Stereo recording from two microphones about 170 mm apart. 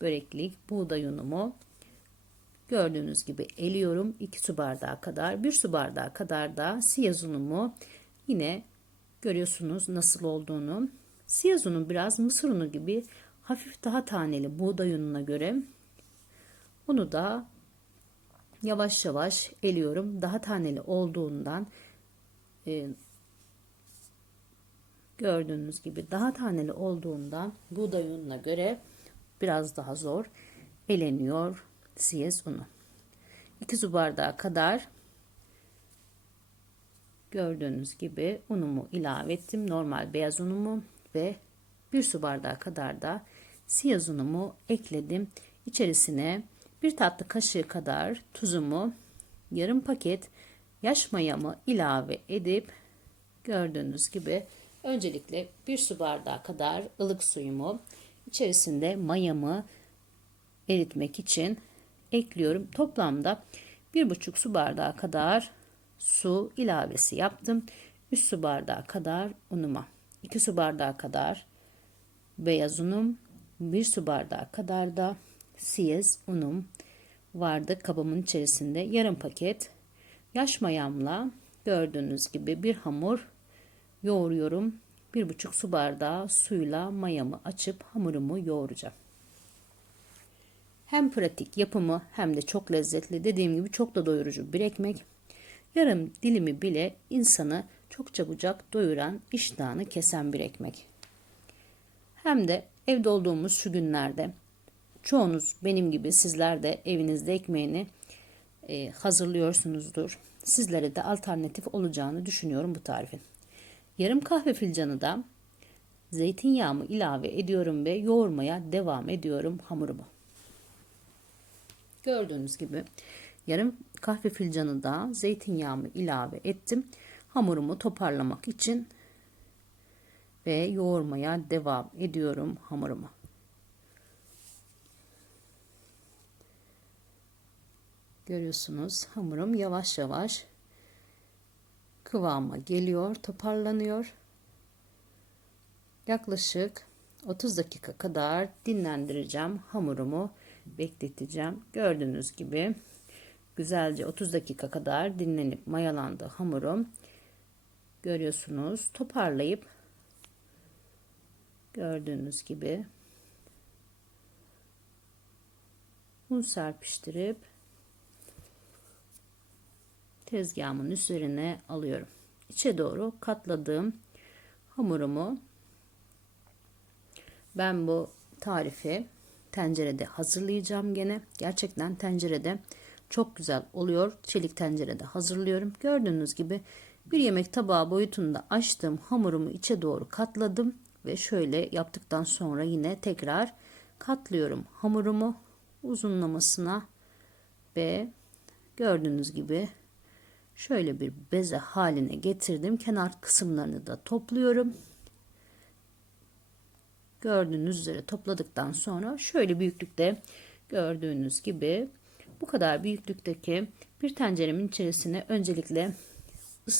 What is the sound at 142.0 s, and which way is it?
Speech, 20° right (ahead or behind).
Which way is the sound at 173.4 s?
10° right (ahead or behind).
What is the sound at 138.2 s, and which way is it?
Speech, 20° right (ahead or behind).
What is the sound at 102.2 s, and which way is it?
A woman's voice, 15° right (ahead or behind).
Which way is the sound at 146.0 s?
20° right (ahead or behind).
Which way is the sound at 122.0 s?
35° right (ahead or behind).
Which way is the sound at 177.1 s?
10° right (ahead or behind).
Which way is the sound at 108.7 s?
15° right (ahead or behind).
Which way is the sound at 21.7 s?
15° right (ahead or behind).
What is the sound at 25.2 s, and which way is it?
Speech, 10° right (ahead or behind).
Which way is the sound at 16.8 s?
15° right (ahead or behind).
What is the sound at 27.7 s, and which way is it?
A woman's voice, 30° right (ahead or behind).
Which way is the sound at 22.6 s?
15° right (ahead or behind).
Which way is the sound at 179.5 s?
15° right (ahead or behind).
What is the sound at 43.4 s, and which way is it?
Speech, 10° right (ahead or behind).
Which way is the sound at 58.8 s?
10° right (ahead or behind).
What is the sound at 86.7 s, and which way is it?
A woman's voice, 15° right (ahead or behind).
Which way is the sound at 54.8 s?
30° right (ahead or behind).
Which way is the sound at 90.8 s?
25° right (ahead or behind).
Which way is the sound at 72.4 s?
15° right (ahead or behind).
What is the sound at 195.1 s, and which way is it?
Speech, 15° right (ahead or behind).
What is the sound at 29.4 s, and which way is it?
Speech, 15° right (ahead or behind).